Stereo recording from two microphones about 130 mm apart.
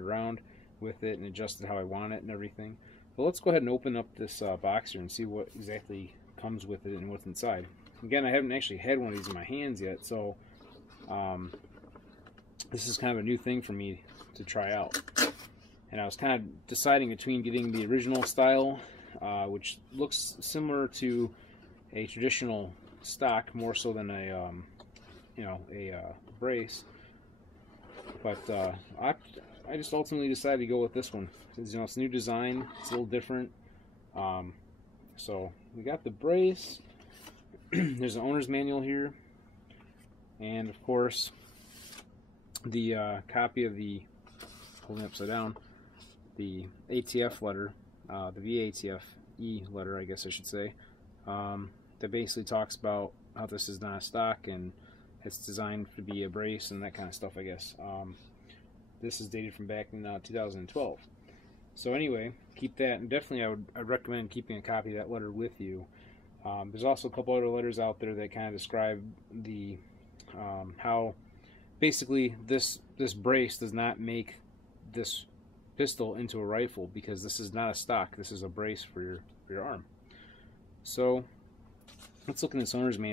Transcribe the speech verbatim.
around with it and adjust it how I want it and everything. But let's go ahead and open up this uh, box here and see what exactly comes with it and what's inside. Again, I haven't actually had one of these in my hands yet, so um, this is kind of a new thing for me to try out. And I was kind of deciding between getting the original style, uh, which looks similar to a traditional stock more so than a um, you know a uh, brace, but uh, I, I just ultimately decided to go with this one because, you know, it's a new design, it's a little different. Um, so we got the brace. There's an owner's manual here, and of course the uh, copy of the, holding upside down, the A T F letter, uh, the V A T F E letter, I guess I should say, um, that basically talks about how this is not a stock and it's designed to be a brace and that kind of stuff, I guess. Um, this is dated from back in uh, two thousand twelve. So anyway, keep that, and definitely I would I'd recommend keeping a copy of that letter with you. Um, there's also a couple other letters out there that kind of describe the um, how basically this this brace does not make this pistol into a rifle, because this is not a stock. This is a brace for your for your arm. So let's look in this owner's manual.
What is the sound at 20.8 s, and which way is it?
Speech, 60° left (ahead or behind).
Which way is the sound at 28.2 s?
60° left (ahead or behind).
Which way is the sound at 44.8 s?
40° left (ahead or behind).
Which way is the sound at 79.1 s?
70° left (ahead or behind).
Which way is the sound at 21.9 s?
45° left (ahead or behind).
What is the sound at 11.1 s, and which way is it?
Speech, 50° left (ahead or behind).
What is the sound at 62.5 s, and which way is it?
Speech, 70° left (ahead or behind).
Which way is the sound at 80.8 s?
50° left (ahead or behind).